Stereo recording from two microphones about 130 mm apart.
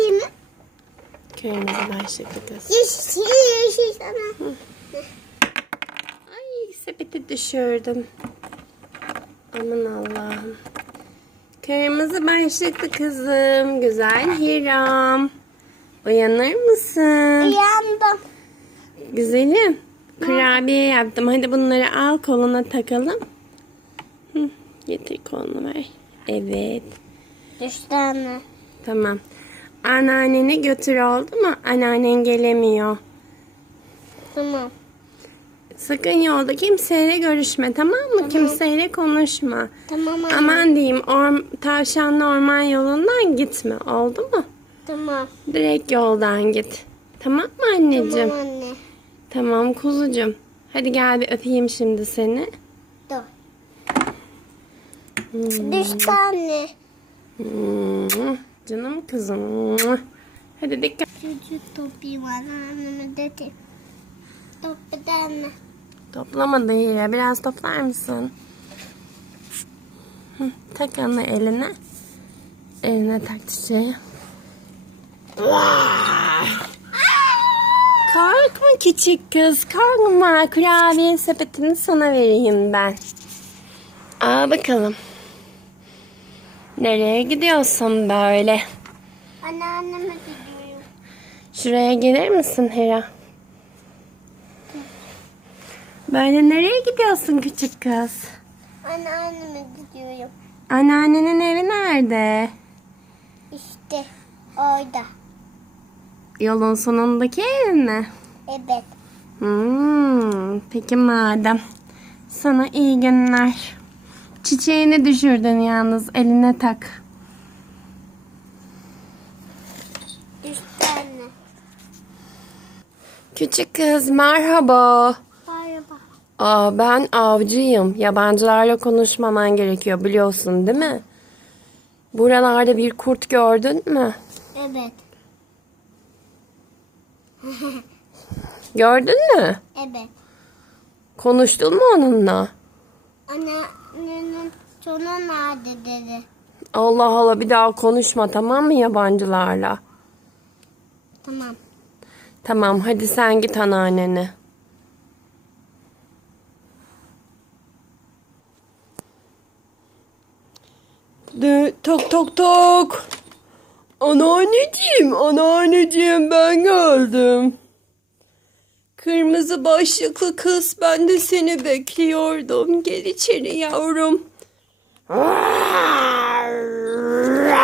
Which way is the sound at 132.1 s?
15° left (ahead or behind).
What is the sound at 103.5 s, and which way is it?
Child singing, 45° right (ahead or behind).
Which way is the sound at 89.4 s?
20° right (ahead or behind).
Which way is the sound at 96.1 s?
15° right (ahead or behind).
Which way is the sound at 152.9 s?
10° left (ahead or behind).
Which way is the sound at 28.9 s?
30° left (ahead or behind).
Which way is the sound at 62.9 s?
80° left.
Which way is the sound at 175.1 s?
15° right (ahead or behind).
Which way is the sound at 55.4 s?
25° left (ahead or behind).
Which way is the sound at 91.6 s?
Centre (ahead or behind).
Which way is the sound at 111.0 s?
Centre (ahead or behind).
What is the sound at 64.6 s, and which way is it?
A child's voice, 55° left (ahead or behind).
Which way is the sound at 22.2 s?
45° left (ahead or behind).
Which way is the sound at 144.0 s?
45° left (ahead or behind).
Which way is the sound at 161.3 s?
Centre (ahead or behind).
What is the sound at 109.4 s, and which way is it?
Speech, centre (ahead or behind).